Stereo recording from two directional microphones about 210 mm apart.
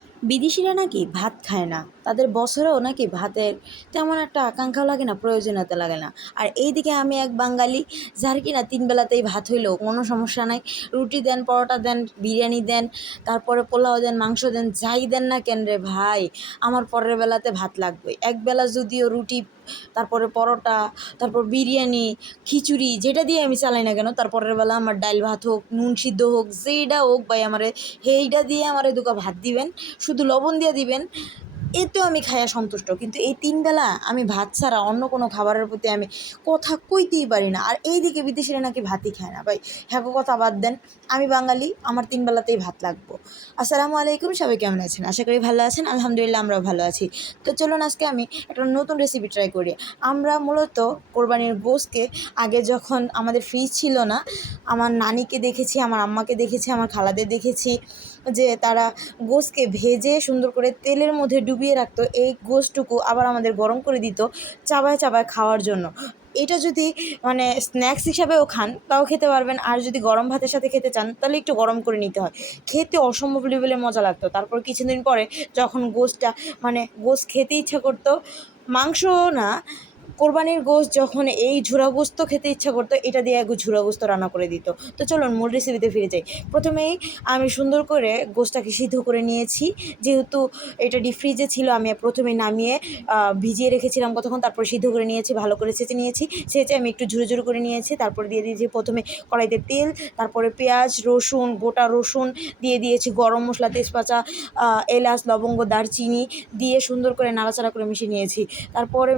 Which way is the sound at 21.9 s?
25° right (ahead or behind).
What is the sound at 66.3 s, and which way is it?
Speech, 20° right (ahead or behind).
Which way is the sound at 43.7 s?
15° right (ahead or behind).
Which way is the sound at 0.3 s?
30° right (ahead or behind).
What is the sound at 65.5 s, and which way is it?
Speech, 5° right (ahead or behind).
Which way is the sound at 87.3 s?
5° right (ahead or behind).